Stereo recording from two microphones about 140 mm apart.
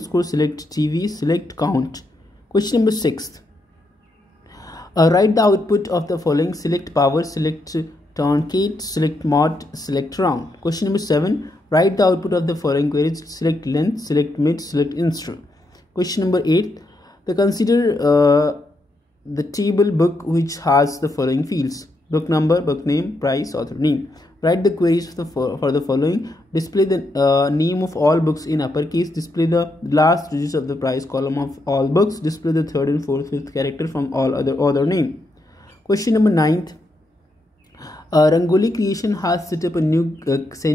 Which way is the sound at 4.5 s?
25° left (ahead or behind).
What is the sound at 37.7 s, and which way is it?
Speech, 25° left (ahead or behind).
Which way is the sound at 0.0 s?
25° left (ahead or behind).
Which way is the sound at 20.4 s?
25° left (ahead or behind).